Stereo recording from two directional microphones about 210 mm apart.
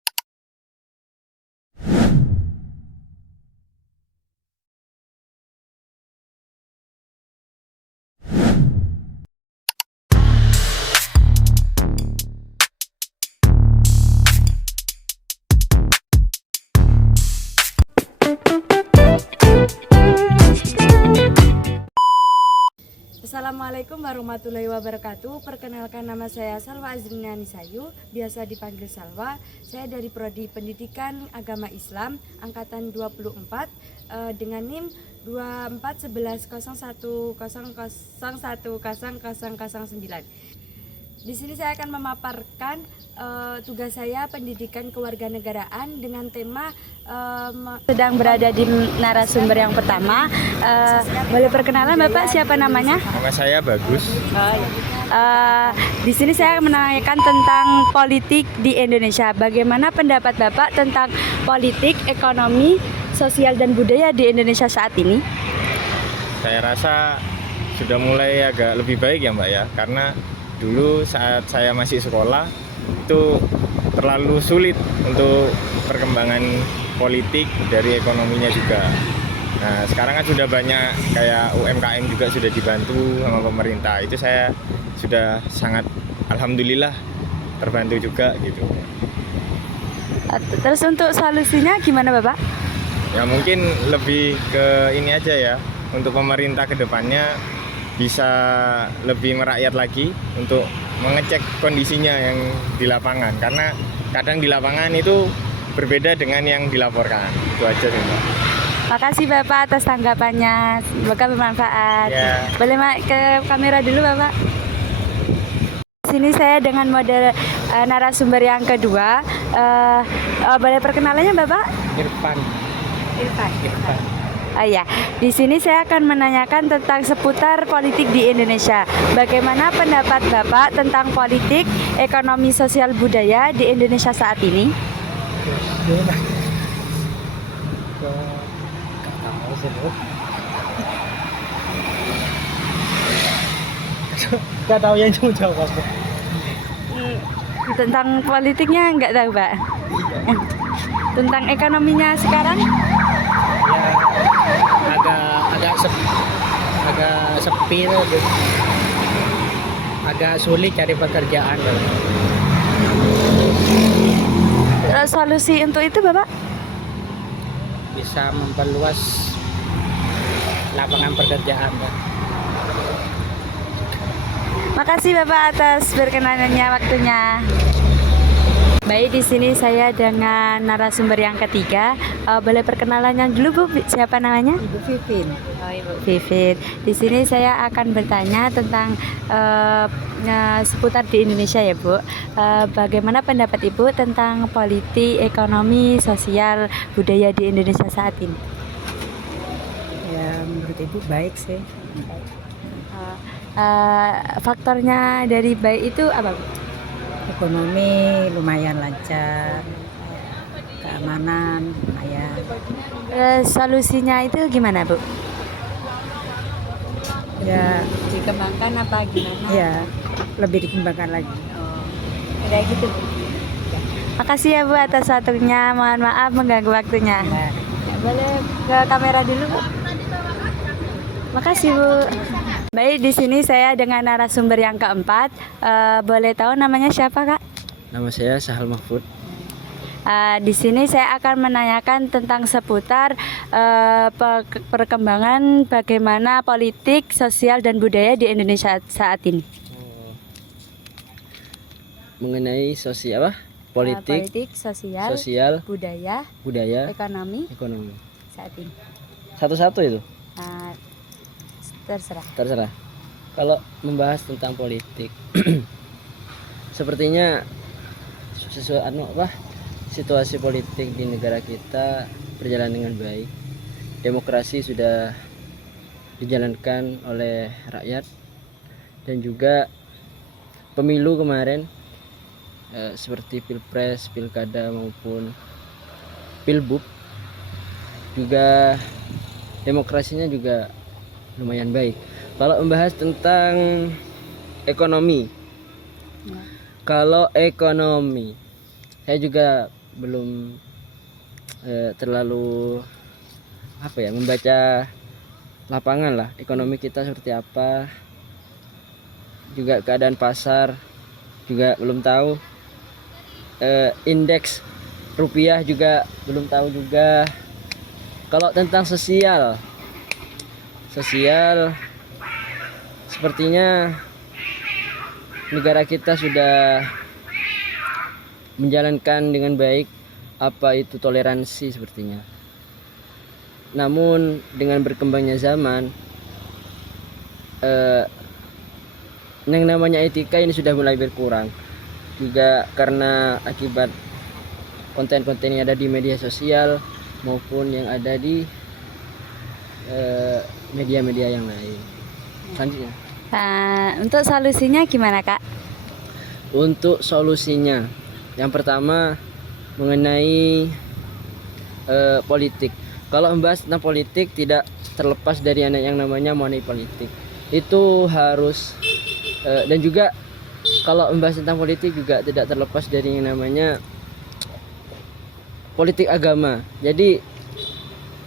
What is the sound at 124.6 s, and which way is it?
A woman's voice, 50° right (ahead or behind).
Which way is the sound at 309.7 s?
45° right (ahead or behind).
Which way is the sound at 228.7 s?
15° left (ahead or behind).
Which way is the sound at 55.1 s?
50° right (ahead or behind).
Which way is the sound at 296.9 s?
50° right (ahead or behind).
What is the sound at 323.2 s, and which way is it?
Speech, 45° right (ahead or behind).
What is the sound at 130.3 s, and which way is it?
A woman's voice, 45° right (ahead or behind).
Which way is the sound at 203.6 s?
50° right (ahead or behind).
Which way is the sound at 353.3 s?
45° right (ahead or behind).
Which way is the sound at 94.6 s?
45° right (ahead or behind).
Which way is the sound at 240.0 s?
45° right (ahead or behind).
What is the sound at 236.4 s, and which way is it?
Speech, 50° right (ahead or behind).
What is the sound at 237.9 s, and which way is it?
Speech, 55° right (ahead or behind).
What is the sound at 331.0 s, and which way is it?
Speech, 50° right (ahead or behind).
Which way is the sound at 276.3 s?
50° right (ahead or behind).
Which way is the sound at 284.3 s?
50° right (ahead or behind).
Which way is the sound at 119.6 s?
50° right (ahead or behind).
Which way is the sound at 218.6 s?
25° left (ahead or behind).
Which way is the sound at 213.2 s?
55° right (ahead or behind).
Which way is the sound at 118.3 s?
45° right (ahead or behind).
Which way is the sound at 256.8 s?
15° left (ahead or behind).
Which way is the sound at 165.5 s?
50° right (ahead or behind).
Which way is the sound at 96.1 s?
50° right (ahead or behind).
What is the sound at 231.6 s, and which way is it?
A woman's voice, 50° right (ahead or behind).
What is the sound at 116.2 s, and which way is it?
Speech, 50° right (ahead or behind).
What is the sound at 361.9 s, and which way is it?
Speech, 45° right (ahead or behind).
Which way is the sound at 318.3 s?
50° right (ahead or behind).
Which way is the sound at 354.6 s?
45° right (ahead or behind).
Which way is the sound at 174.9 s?
50° right (ahead or behind).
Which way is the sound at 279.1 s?
50° right (ahead or behind).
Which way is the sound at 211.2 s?
50° right (ahead or behind).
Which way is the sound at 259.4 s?
40° right (ahead or behind).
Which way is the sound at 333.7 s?
50° right (ahead or behind).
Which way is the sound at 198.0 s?
40° right (ahead or behind).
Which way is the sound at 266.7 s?
45° right (ahead or behind).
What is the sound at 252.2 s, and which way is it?
Speech, 45° right (ahead or behind).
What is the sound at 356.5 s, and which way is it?
Speech, 55° right (ahead or behind).